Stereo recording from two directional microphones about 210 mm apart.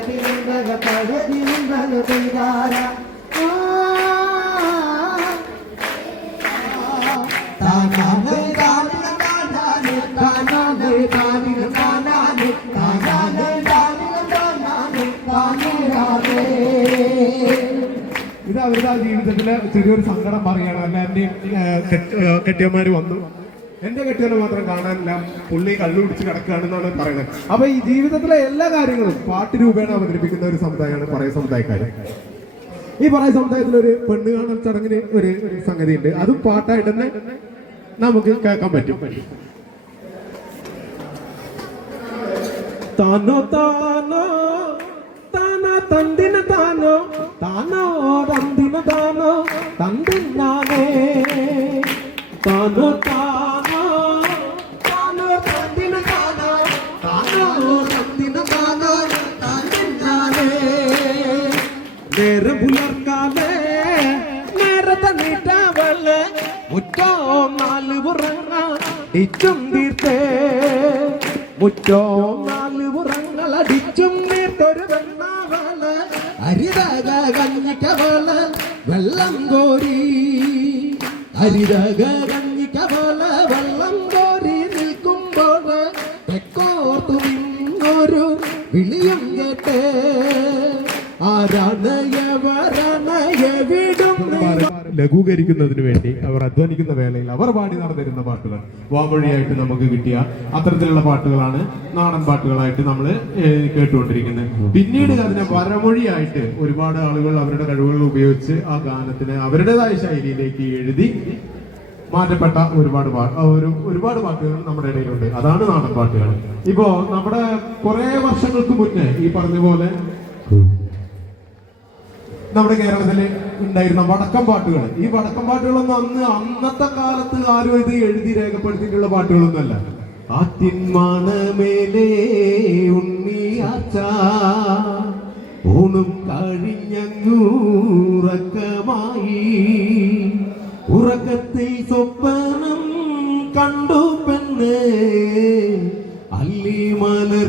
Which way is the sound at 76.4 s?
50° right (ahead or behind).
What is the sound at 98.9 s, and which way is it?
A man's voice, 35° left (ahead or behind).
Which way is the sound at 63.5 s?
50° left (ahead or behind).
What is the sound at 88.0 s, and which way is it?
Singing, 55° right (ahead or behind).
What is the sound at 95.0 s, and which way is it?
A man's voice, 50° left (ahead or behind).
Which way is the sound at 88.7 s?
55° right (ahead or behind).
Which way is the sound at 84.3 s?
50° right (ahead or behind).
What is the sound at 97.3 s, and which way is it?
A man's voice, 25° left (ahead or behind).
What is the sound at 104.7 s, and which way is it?
A man's voice, 35° left (ahead or behind).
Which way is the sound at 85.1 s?
50° right (ahead or behind).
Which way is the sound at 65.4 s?
35° left (ahead or behind).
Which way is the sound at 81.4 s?
50° right (ahead or behind).